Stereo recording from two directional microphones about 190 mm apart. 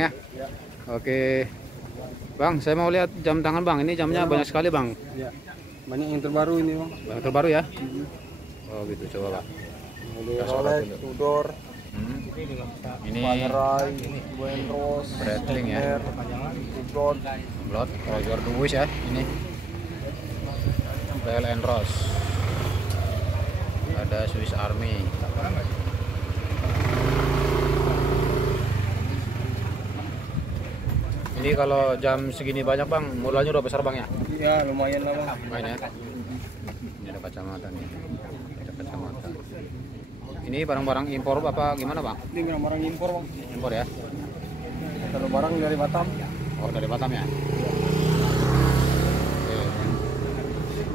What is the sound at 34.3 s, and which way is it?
Speech, 60° right (ahead or behind).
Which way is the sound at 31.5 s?
Centre (ahead or behind).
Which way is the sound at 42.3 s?
50° right (ahead or behind).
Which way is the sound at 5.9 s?
25° right (ahead or behind).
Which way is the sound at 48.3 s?
20° right (ahead or behind).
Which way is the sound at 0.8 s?
Centre (ahead or behind).